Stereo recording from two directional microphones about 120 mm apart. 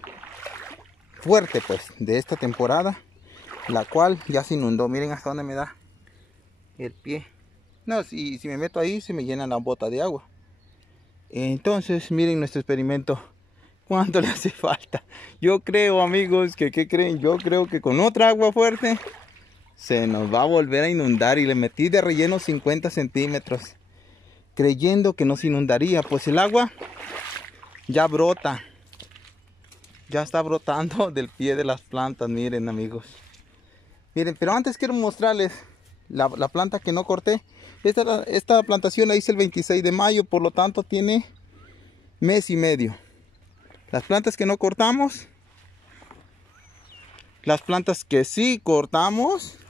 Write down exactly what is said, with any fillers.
fuerte pues de esta temporada, la cual ya se inundó. Miren hasta dónde me da el pie. No, si, si me meto ahí se me llena la bota de agua. Entonces miren nuestro experimento, cuánto le hace falta. Yo creo, amigos, que ¿qué creen? Yo creo que con otra agua fuerte se nos va a volver a inundar. Y le metí de relleno cincuenta centímetros, creyendo que no se inundaría. Pues el agua ya brota, ya está brotando del pie de las plantas. Miren, amigos, miren. Pero antes quiero mostrarles la, la planta que no corté. Esta, esta plantación la hice el veintiséis de mayo, por lo tanto tiene mes y medio. Las plantas que no cortamos, las plantas que sí cortamos,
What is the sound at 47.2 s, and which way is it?
Speech, 5° left (ahead or behind).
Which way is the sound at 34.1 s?
20° left (ahead or behind).